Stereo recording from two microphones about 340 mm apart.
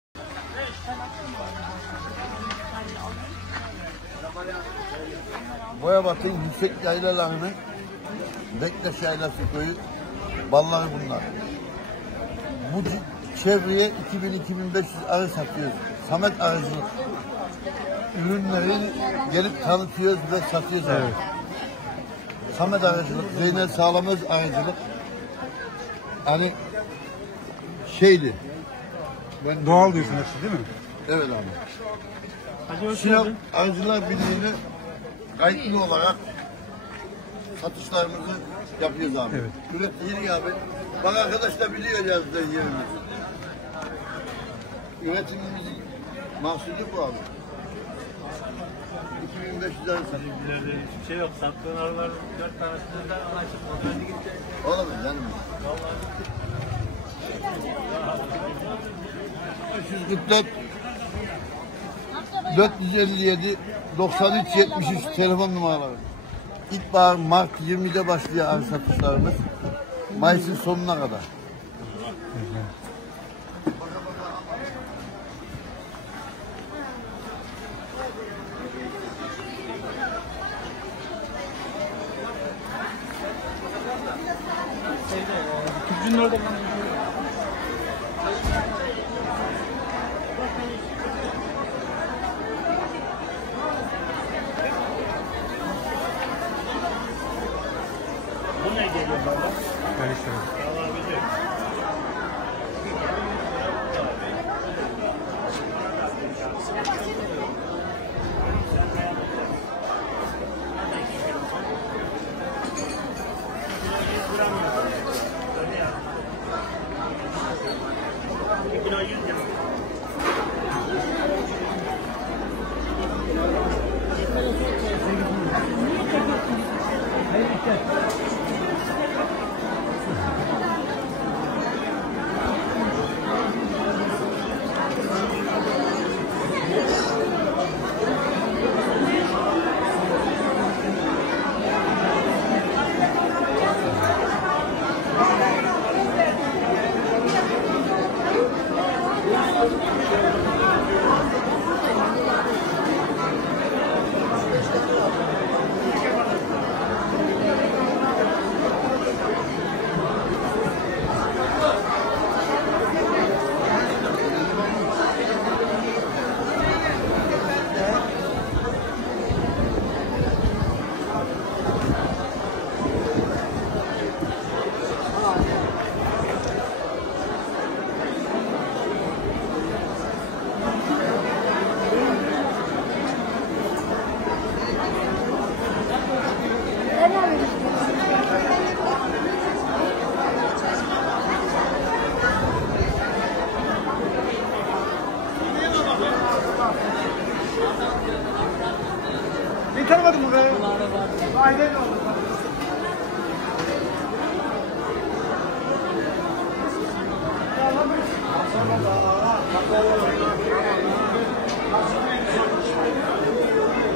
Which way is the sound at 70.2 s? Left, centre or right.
Centre.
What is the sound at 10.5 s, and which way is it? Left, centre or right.
A man's voice, centre.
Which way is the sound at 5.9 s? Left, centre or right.
Centre.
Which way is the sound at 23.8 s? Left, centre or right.
Centre.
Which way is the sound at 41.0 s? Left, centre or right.
Left.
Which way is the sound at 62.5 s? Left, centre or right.
Centre.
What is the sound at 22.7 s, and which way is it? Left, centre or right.
A man's voice, centre.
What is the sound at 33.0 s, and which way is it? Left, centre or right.
Speech, left.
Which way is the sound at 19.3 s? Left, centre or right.
Centre.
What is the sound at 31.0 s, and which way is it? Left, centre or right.
Speech, left.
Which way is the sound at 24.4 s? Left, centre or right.
Left.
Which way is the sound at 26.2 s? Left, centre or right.
Centre.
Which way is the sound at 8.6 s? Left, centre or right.
Centre.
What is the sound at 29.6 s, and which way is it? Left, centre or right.
A man's voice, centre.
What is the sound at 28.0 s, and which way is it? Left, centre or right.
Speech, left.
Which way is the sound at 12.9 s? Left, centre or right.
Centre.